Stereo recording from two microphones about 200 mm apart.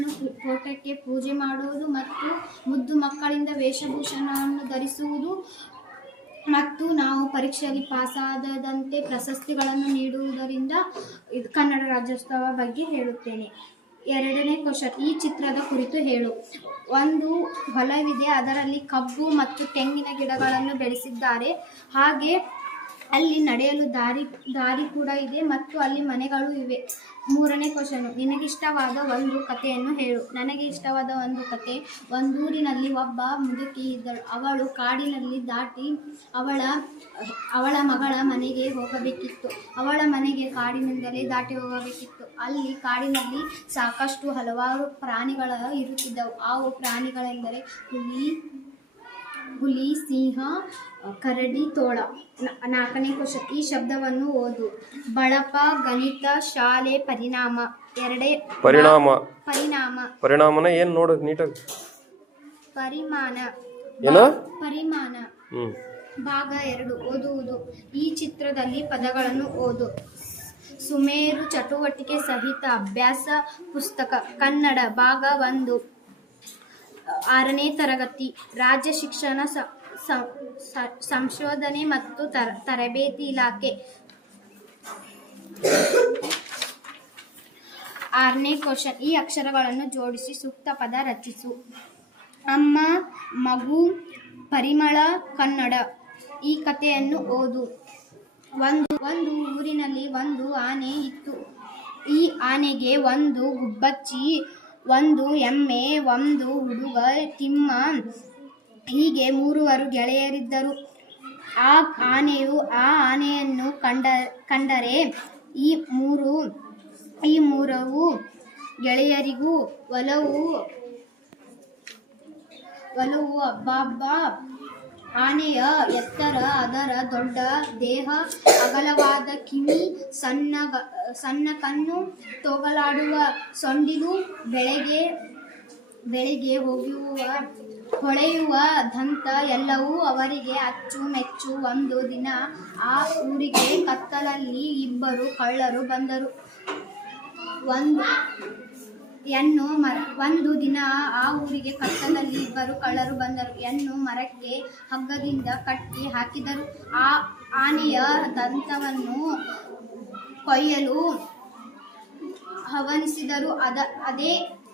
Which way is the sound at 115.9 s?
35° left (ahead or behind).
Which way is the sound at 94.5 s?
40° left (ahead or behind).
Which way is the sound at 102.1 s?
55° left (ahead or behind).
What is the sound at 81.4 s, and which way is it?
A woman's voice, 55° left (ahead or behind).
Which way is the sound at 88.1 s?
55° left (ahead or behind).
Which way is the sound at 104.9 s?
40° left (ahead or behind).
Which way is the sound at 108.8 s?
45° left (ahead or behind).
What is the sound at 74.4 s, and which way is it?
A woman's voice, 50° left (ahead or behind).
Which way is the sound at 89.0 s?
45° left (ahead or behind).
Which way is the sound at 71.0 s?
50° left (ahead or behind).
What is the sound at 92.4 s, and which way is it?
A child's voice, 40° left (ahead or behind).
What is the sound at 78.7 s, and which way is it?
A woman's voice, 50° left (ahead or behind).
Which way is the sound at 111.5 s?
55° left (ahead or behind).